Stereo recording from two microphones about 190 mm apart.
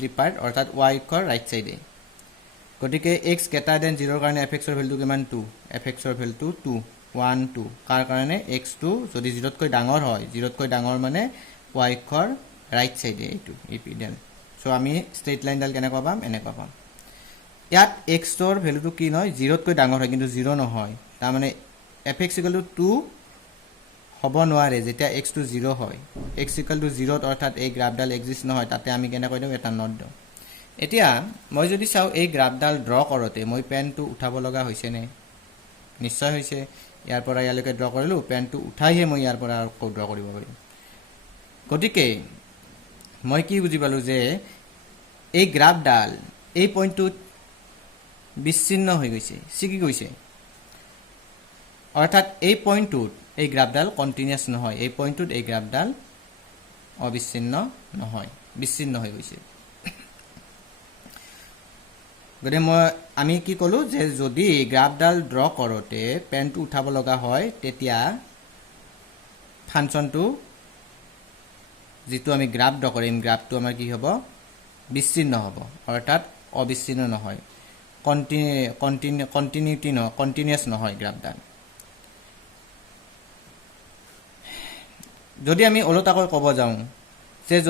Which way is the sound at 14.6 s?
50° left (ahead or behind).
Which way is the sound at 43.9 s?
55° left (ahead or behind).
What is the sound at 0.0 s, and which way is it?
Speech, 50° left (ahead or behind).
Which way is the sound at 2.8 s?
50° left (ahead or behind).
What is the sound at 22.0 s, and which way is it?
Speech, 55° left (ahead or behind).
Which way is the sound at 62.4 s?
50° left (ahead or behind).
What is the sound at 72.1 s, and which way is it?
Speech, 55° left (ahead or behind).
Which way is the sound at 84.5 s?
50° left (ahead or behind).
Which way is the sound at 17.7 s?
50° left (ahead or behind).